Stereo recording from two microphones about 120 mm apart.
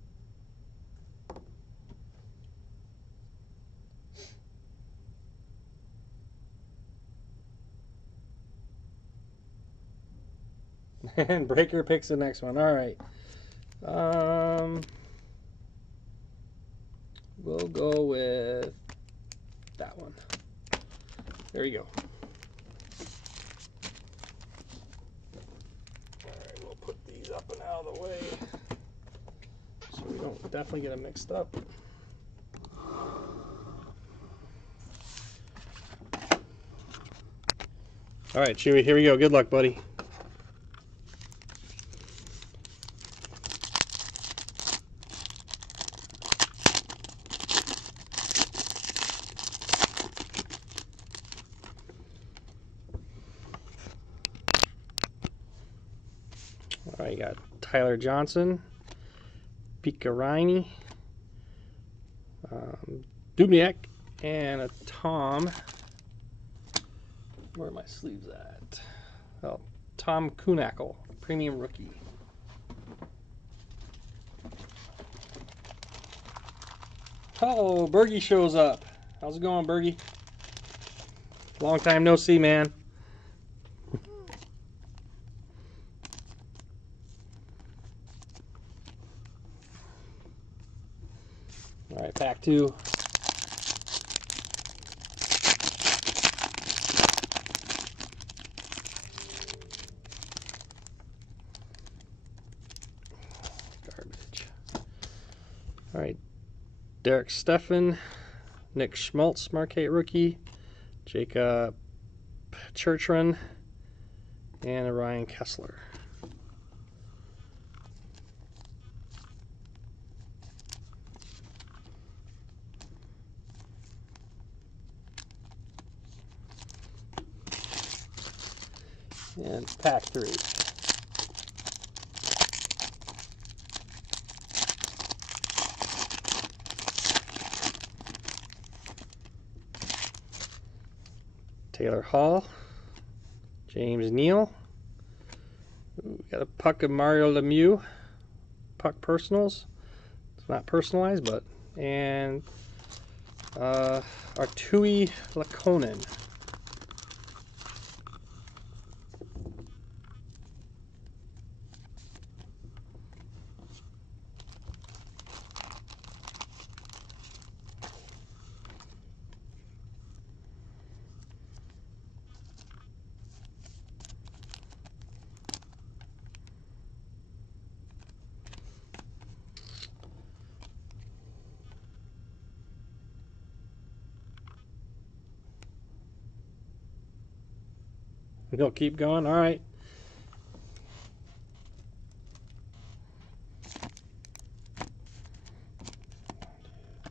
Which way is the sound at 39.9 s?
15° right (ahead or behind).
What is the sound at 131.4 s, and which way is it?
Tearing, 5° left (ahead or behind).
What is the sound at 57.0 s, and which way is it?
Speech, 5° left (ahead or behind).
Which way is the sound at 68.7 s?
15° left (ahead or behind).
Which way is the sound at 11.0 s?
40° left (ahead or behind).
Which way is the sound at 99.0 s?
5° right (ahead or behind).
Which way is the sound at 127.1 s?
20° left (ahead or behind).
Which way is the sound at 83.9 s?
10° right (ahead or behind).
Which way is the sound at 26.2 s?
15° right (ahead or behind).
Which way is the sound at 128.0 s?
35° left (ahead or behind).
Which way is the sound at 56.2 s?
5° left (ahead or behind).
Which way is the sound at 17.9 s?
35° left (ahead or behind).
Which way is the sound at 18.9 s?
5° left (ahead or behind).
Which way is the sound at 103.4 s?
40° left (ahead or behind).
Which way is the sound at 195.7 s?
10° right (ahead or behind).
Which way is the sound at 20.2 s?
5° left (ahead or behind).